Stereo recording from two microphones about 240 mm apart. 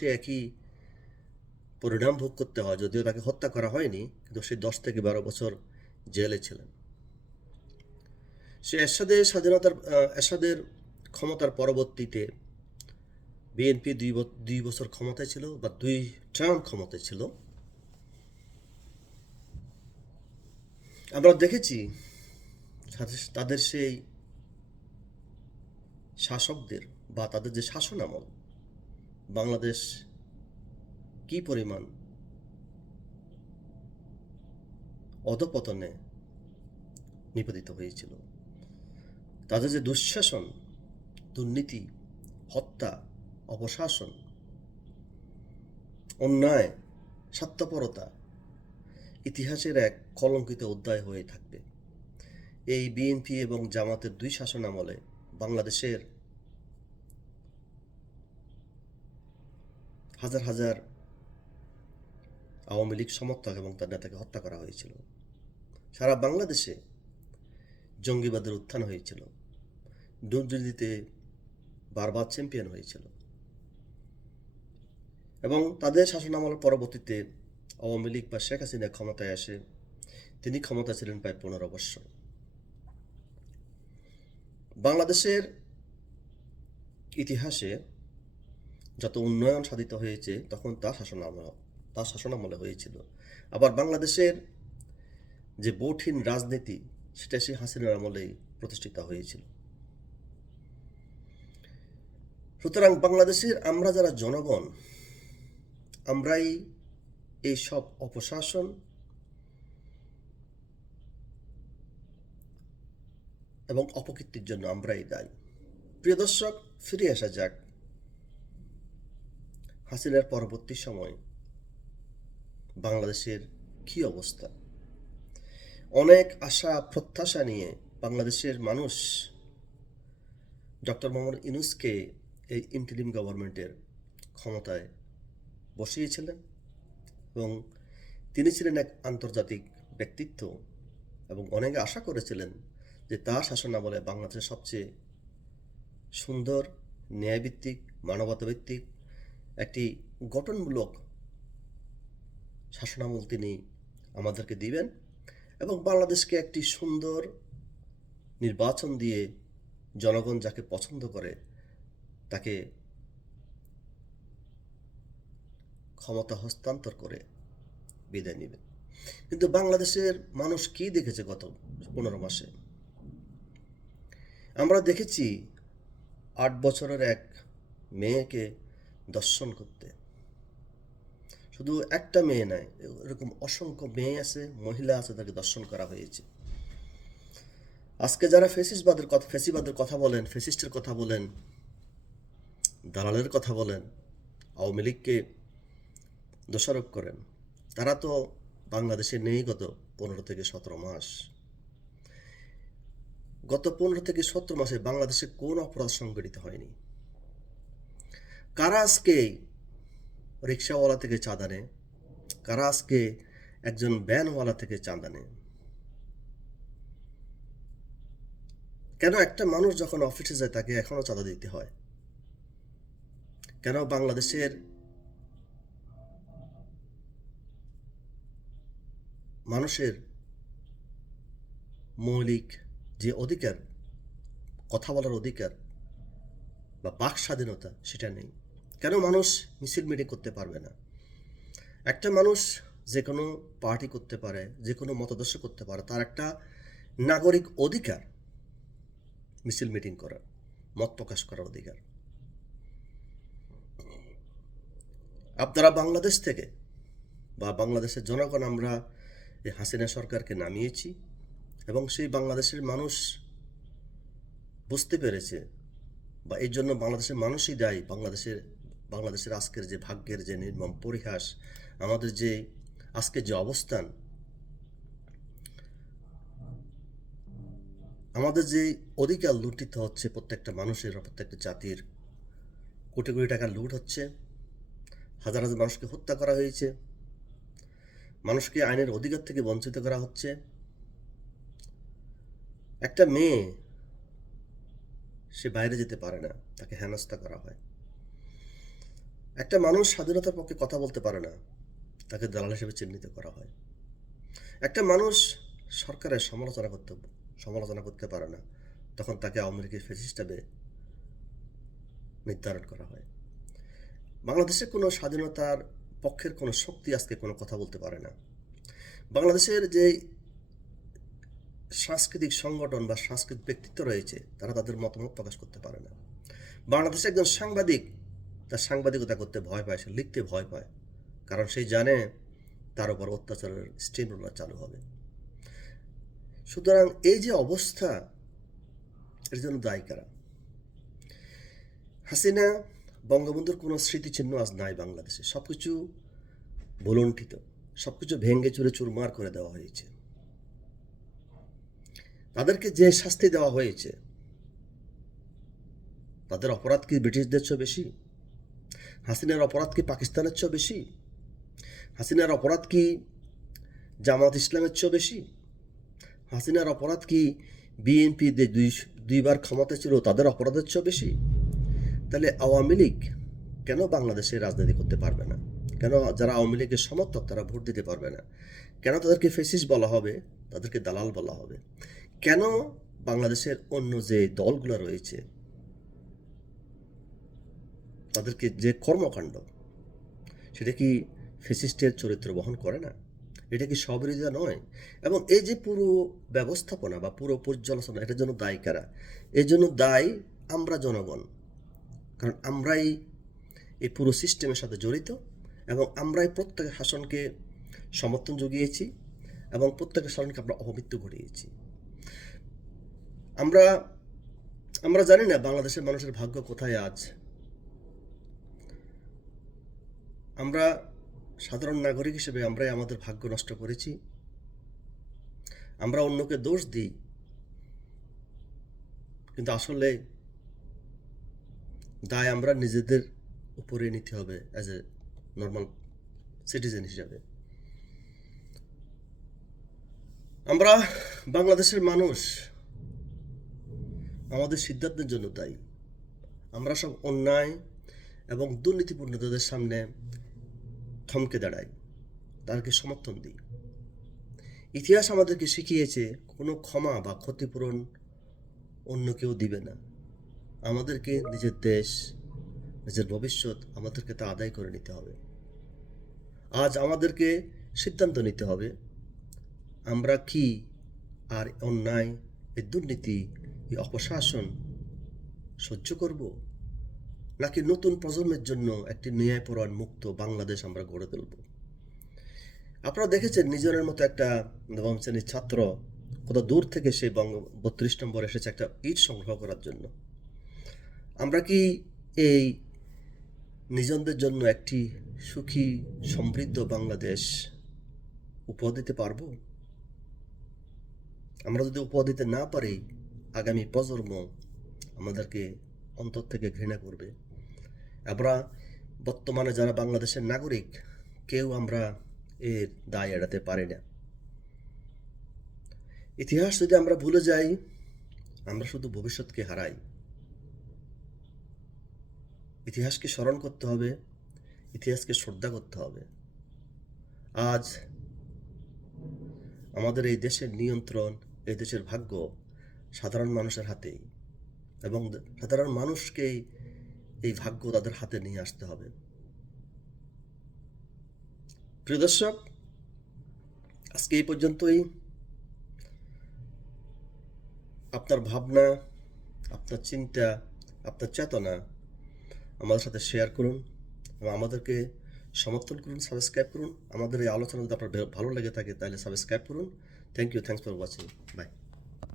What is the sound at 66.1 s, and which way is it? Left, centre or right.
Speech, centre.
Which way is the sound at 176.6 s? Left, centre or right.
Centre.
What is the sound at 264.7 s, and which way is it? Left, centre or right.
Speech, centre.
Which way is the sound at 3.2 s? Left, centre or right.
Centre.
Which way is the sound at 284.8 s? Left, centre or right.
Centre.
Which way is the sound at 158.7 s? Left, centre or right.
Centre.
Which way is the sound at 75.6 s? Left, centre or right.
Centre.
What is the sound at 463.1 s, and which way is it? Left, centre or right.
Speech, right.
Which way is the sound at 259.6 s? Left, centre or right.
Centre.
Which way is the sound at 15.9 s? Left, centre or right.
Centre.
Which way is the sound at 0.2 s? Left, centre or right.
Centre.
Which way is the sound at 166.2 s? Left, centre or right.
Centre.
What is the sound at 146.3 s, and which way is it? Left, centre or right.
A man's voice, centre.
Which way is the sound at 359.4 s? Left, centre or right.
Centre.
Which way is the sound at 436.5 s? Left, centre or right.
Centre.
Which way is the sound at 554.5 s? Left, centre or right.
Centre.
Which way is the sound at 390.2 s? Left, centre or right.
Centre.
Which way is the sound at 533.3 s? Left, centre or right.
Centre.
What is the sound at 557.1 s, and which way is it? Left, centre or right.
Speech, centre.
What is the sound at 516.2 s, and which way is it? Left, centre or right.
Speech, centre.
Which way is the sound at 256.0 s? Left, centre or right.
Centre.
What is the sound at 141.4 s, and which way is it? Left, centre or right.
Speech, centre.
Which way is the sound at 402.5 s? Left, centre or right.
Centre.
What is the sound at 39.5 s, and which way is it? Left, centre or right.
Speech, centre.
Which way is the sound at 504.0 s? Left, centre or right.
Right.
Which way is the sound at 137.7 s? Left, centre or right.
Centre.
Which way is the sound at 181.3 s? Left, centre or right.
Centre.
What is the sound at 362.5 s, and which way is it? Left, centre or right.
Speech, centre.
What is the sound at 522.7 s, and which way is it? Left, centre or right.
Speech, centre.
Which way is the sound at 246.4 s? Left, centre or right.
Centre.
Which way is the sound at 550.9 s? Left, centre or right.
Centre.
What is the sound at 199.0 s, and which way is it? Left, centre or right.
Speech, centre.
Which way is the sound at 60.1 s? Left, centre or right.
Centre.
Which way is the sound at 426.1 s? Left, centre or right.
Centre.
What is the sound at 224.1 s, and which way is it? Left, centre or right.
Speech, centre.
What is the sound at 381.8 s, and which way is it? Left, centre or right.
Speech, centre.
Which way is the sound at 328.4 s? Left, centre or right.
Centre.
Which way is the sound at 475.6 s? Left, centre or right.
Centre.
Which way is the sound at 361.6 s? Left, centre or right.
Centre.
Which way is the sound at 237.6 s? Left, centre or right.
Centre.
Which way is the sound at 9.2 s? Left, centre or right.
Centre.